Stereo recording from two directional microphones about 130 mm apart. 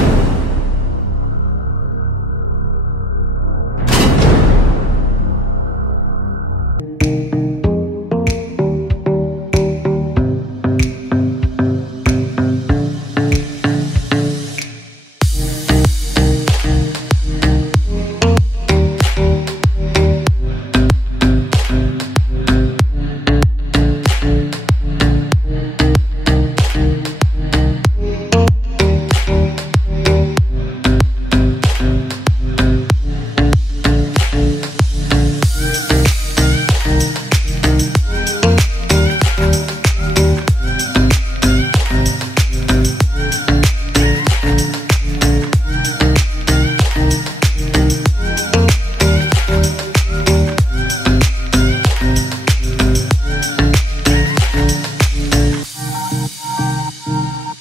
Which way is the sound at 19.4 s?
Centre (ahead or behind).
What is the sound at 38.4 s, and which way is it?
Music, centre (ahead or behind).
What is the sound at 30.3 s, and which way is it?
Music, centre (ahead or behind).